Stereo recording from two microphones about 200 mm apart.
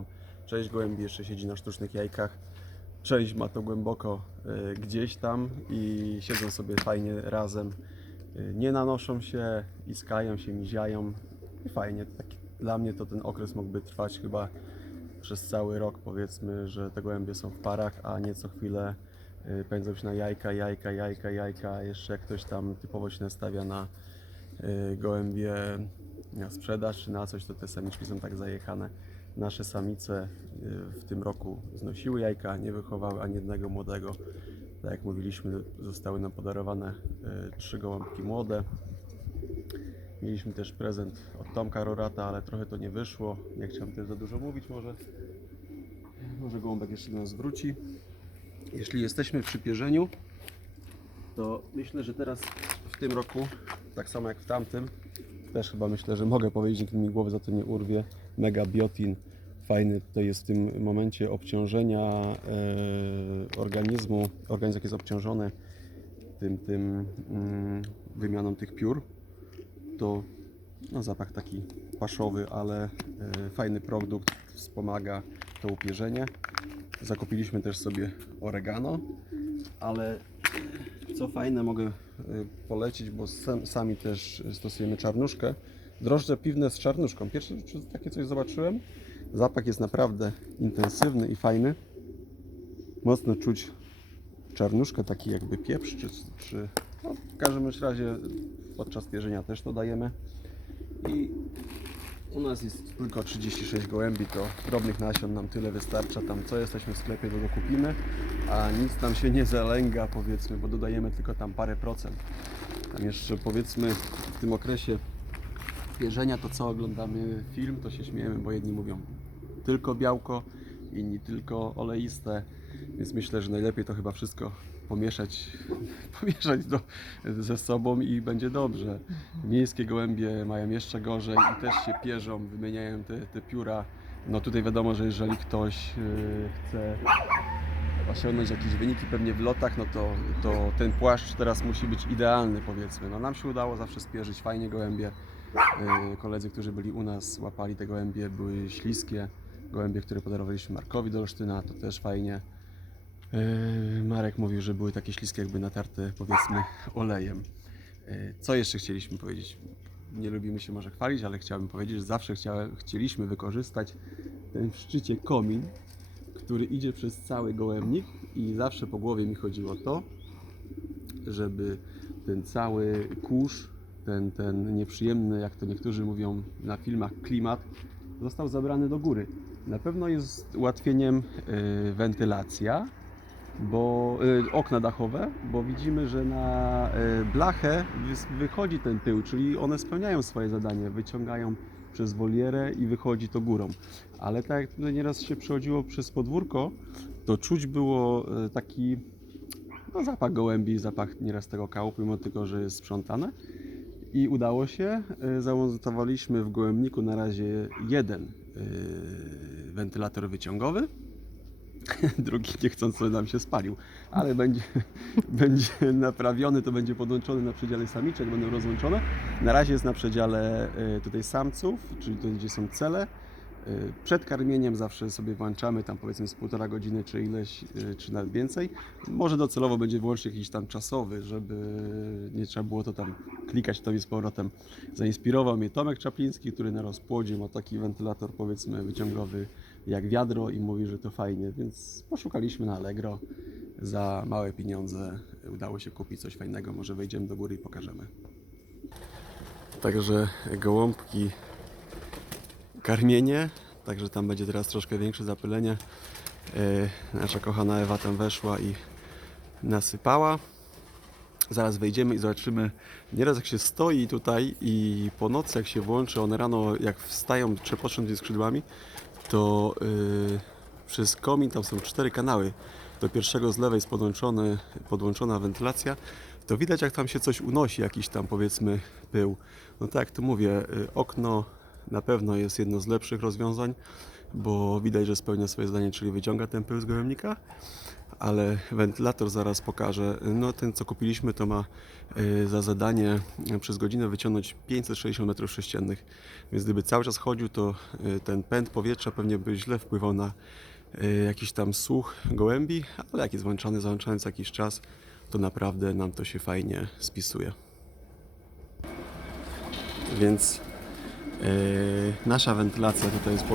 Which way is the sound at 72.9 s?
10° left (ahead or behind).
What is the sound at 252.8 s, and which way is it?
Speech, 5° right (ahead or behind).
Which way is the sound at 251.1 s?
5° right (ahead or behind).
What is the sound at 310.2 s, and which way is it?
Speech, centre (ahead or behind).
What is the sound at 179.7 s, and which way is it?
Speech, centre (ahead or behind).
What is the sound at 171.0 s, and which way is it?
Speech, 15° right (ahead or behind).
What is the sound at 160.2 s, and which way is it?
Speech, 5° left (ahead or behind).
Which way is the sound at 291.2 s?
Centre (ahead or behind).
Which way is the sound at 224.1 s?
15° right (ahead or behind).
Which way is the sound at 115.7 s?
20° right (ahead or behind).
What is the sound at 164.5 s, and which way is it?
A man's voice, 25° right (ahead or behind).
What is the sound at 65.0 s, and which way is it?
Speech, 15° right (ahead or behind).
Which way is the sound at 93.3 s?
10° left (ahead or behind).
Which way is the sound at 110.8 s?
5° left (ahead or behind).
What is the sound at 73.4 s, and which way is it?
Speech, 10° right (ahead or behind).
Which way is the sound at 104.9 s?
10° left (ahead or behind).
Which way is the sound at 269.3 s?
5° right (ahead or behind).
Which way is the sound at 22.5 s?
5° right (ahead or behind).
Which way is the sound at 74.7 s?
5° right (ahead or behind).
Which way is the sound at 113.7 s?
15° right (ahead or behind).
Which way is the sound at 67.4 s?
5° right (ahead or behind).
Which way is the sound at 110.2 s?
20° left (ahead or behind).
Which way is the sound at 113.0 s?
5° left (ahead or behind).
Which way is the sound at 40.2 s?
5° right (ahead or behind).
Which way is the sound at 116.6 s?
10° right (ahead or behind).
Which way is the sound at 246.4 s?
Centre (ahead or behind).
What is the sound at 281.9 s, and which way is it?
Speech, 5° right (ahead or behind).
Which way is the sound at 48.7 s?
5° right (ahead or behind).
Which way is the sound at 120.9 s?
5° right (ahead or behind).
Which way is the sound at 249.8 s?
10° right (ahead or behind).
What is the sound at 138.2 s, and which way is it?
Speech, 25° left (ahead or behind).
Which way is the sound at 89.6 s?
15° left (ahead or behind).